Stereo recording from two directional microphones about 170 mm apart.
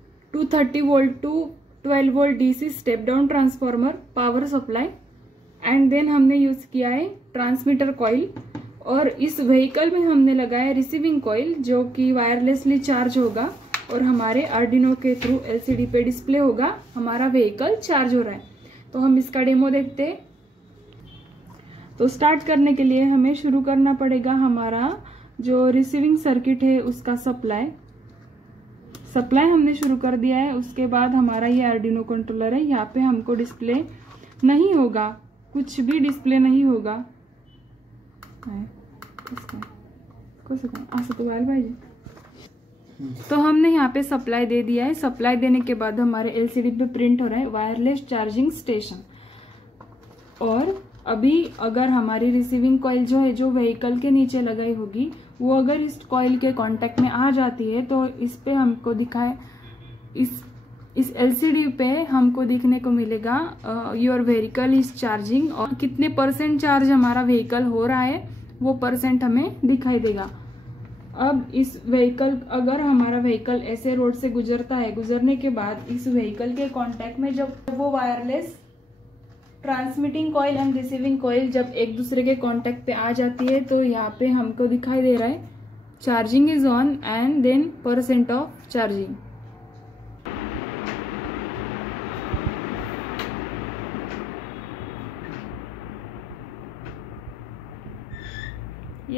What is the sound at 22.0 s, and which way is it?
A woman's voice, 35° right (ahead or behind).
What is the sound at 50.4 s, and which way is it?
A woman's voice, 35° left (ahead or behind).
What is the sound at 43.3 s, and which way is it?
A woman's voice, 5° left (ahead or behind).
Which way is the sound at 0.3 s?
35° right (ahead or behind).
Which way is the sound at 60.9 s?
20° left (ahead or behind).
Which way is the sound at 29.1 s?
45° right (ahead or behind).